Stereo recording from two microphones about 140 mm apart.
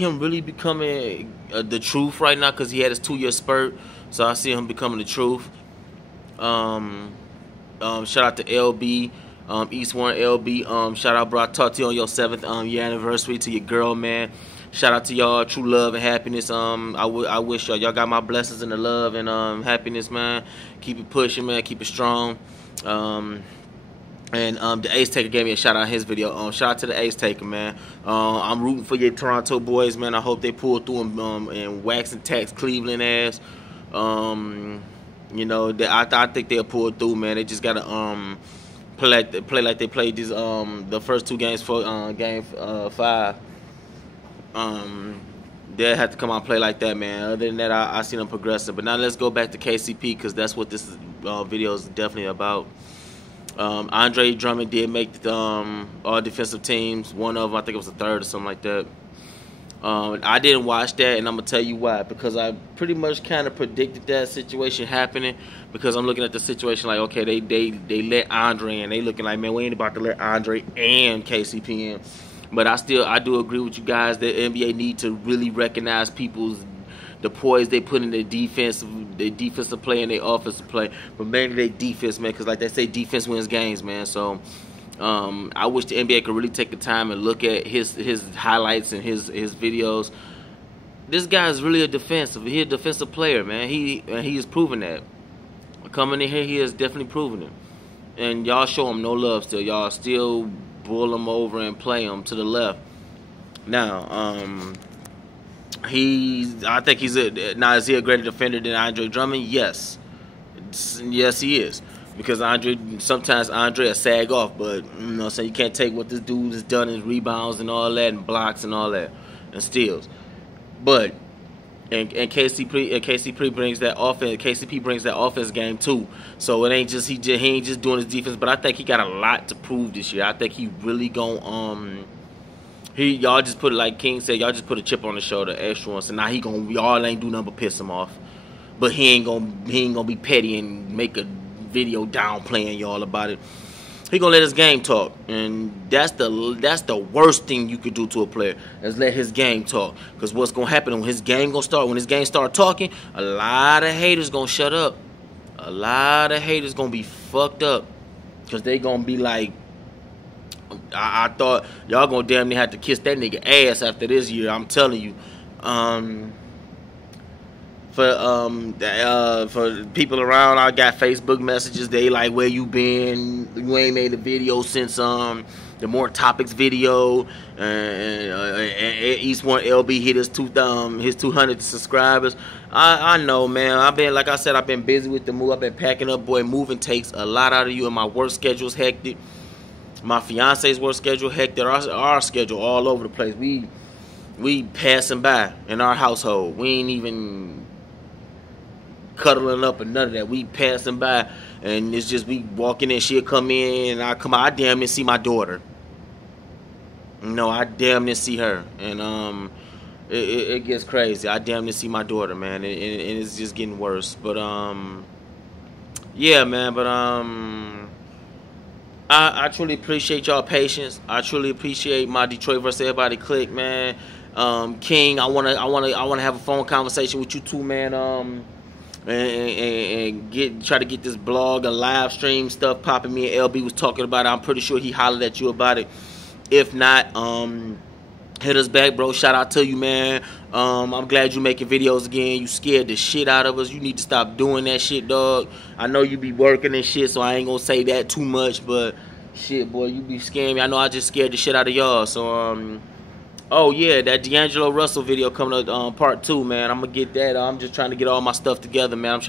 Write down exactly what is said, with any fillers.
him really becoming uh, the truth right now because he had his two-year spurt. So I see him becoming the truth. Um, um, shout out to L B, um, East Warren L B. Um, shout out, bro. I talked to you on your seventh um, year anniversary to your girl, man. Shout out to y'all, true love and happiness. Um, I, w I wish y'all y'all got my blessings and the love and um happiness, man. Keep it pushing, man. Keep it strong. Um. And um, the Ace Taker gave me a shout out in his video. Um, shout out to the Ace Taker, man. Uh, I'm rooting for your Toronto boys, man. I hope they pull through and, um, and wax and tax Cleveland ass. Um, you know, they, I, I think they'll pull through, man. They just gotta um play like, play like they played these um the first two games for uh, game uh, five. Um, they'll have to come out and play like that, man. Other than that, I, I see them progressing. But now let's go back to K C P because that's what this uh, video is definitely about. Um, Andre Drummond did make the um, all defensive teams. One of them, I think it was the third or something like that. Um, I didn't watch that, and I'm going to tell you why. Because I pretty much kind of predicted that situation happening. Because I'm looking at the situation like, okay, they they, they let Andre in. They looking like, man, we ain't about to let Andre and K C P in. But I still, I do agree with you guys that N B A need to really recognize people's the poise they put in their defense, their defensive play and their offensive play, but mainly their defense, man, because like they say, defense wins games, man. So um, I wish the N B A could really take the time and look at his his highlights and his his videos. This guy is really a defensive. He's a defensive player, man. He he has proven that. Coming in here, he has definitely proven it. And y'all show him no love still. Y'all still bull him over and play him to the left. Now, um... He's, I think he's a, now is he a greater defender than Andre Drummond? Yes. Yes, he is. Because Andre, sometimes Andre will sag off, but, you know what I'm saying, you can't take what this dude has done in rebounds and all that, and blocks and all that, and steals. But, and, and K C P, and K C P brings that offense, K C P brings that offense game too. So it ain't just, he, just, he ain't just doing his defense, but I think he got a lot to prove this year. I think he really gonna, um... He y'all just put it like King said, y'all just put a chip on the shoulder, extra one. So now he gonna y'all ain't do nothing but piss him off. But he ain't gonna he ain't gonna be petty and make a video downplaying y'all about it. He gonna let his game talk, and that's the that's the worst thing you could do to a player is let his game talk. Cause what's gonna happen when his game gonna start when his game start talking, a lot of haters gonna shut up. A lot of haters gonna be fucked up, cause they gonna be like, I, I thought y'all gonna damn near have to kiss that nigga ass after this year. I'm telling you. Um, for um uh, for people around, I got Facebook messages. They like, where you been? You ain't made a video since um the More Topics video. And uh, uh, East Warren L B hit his two um his two hundred subscribers. I I know, man. I've been like I said, I've been busy with the move. I've been packing up. Boy, moving takes a lot out of you, and my work schedule's hectic. My fiance's work schedule hectic. Our, our schedule all over the place. We we passing by in our household. We ain't even cuddling up or none of that. We passing by, and it's just we walking in. She'll come in, and I come out. I damn near see my daughter. No, I damn near see her, and um, it, it, it gets crazy. I damn near see my daughter, man, and, and, and it's just getting worse. But um, yeah, man. But um. I, I truly appreciate y'all patience. I truly appreciate my Detroit versus Everybody clique, man. Um, King, I wanna, I wanna, I wanna have a phone conversation with you too, man. Um, and, and, and get try to get this blog and live stream stuff popping. Me and L B was talking about it. I'm pretty sure he hollered at you about it. If not, um, hit us back, bro. Shout out to you, man. Um, I'm glad you making videos again. You scared the shit out of us. You need to stop doing that shit, dog. I know you be working and shit, so I ain't gonna say that too much, but shit, boy, you be scaring me. I know I just scared the shit out of y'all. So, um, oh yeah, that D'Angelo Russell video coming up, um, part two, man. I'm gonna get that. I'm just trying to get all my stuff together, man. I'm trying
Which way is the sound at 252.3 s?
10° left (ahead or behind).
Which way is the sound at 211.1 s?
Centre (ahead or behind).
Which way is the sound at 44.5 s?
Centre (ahead or behind).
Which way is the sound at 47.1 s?
10° left (ahead or behind).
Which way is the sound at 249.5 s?
15° left (ahead or behind).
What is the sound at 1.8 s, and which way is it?
Speech, 5° right (ahead or behind).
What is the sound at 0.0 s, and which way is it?
A man's voice, 5° left (ahead or behind).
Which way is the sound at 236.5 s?
Centre (ahead or behind).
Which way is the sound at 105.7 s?
Centre (ahead or behind).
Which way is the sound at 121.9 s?
10° right (ahead or behind).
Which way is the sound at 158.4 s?
10° left (ahead or behind).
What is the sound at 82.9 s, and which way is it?
Speech, centre (ahead or behind).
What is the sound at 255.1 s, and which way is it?
Speech, 5° left (ahead or behind).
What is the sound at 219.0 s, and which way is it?
A man's voice, centre (ahead or behind).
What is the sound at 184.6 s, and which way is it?
Speech, 10° left (ahead or behind).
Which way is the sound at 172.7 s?
15° left (ahead or behind).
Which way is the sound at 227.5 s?
15° left (ahead or behind).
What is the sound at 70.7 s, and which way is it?
Speech, 5° right (ahead or behind).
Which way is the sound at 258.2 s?
5° right (ahead or behind).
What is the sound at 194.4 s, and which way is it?
Speech, centre (ahead or behind).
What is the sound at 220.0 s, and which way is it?
Speech, 5° right (ahead or behind).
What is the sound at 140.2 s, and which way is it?
Speech, 5° right (ahead or behind).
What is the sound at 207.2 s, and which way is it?
Speech, centre (ahead or behind).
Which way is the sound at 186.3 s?
Centre (ahead or behind).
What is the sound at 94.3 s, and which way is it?
A man's voice, 5° right (ahead or behind).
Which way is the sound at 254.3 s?
5° right (ahead or behind).